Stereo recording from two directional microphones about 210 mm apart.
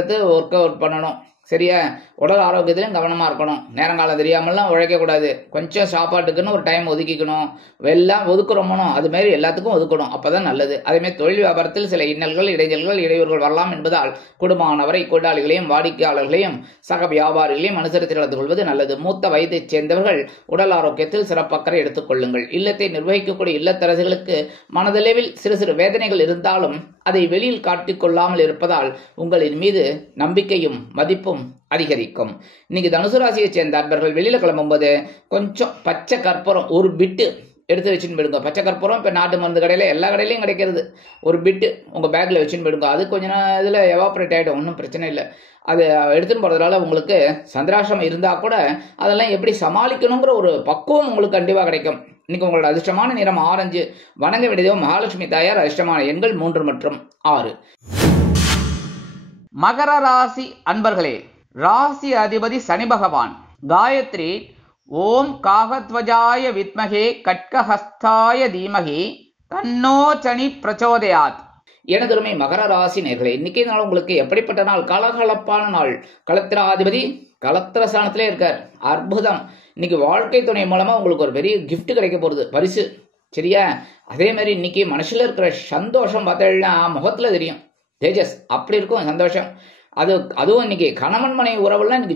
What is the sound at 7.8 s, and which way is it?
Speech, 30° right (ahead or behind).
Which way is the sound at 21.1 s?
30° right (ahead or behind).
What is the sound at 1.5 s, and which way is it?
Speech, 30° right (ahead or behind).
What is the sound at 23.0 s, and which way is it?
Speech, 30° right (ahead or behind).